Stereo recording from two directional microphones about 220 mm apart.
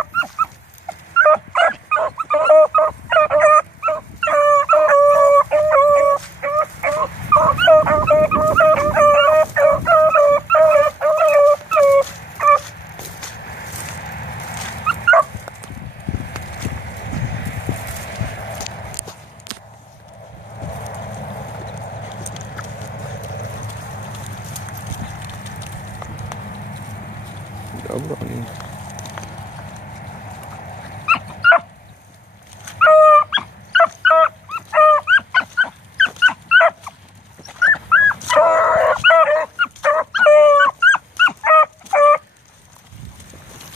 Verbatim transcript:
Dobro nih.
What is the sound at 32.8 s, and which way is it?
Dog, centre (ahead or behind).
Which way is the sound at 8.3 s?
10° right (ahead or behind).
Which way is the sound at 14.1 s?
40° left (ahead or behind).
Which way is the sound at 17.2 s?
50° left (ahead or behind).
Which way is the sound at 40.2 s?
5° left (ahead or behind).